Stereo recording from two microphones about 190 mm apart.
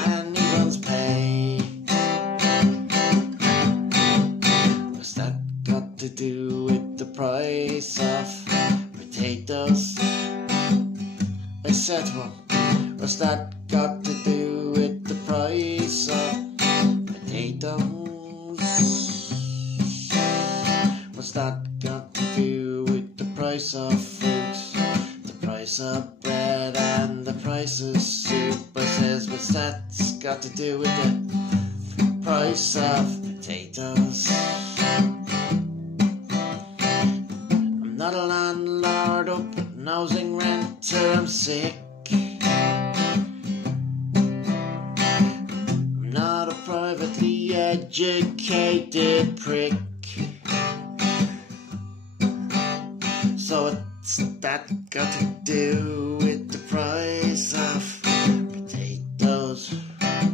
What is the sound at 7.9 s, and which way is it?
Music, 60° right (ahead or behind).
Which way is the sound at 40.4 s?
30° right (ahead or behind).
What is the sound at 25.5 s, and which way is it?
Music, 30° right (ahead or behind).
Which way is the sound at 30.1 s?
30° right (ahead or behind).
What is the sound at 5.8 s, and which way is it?
Music, 30° right (ahead or behind).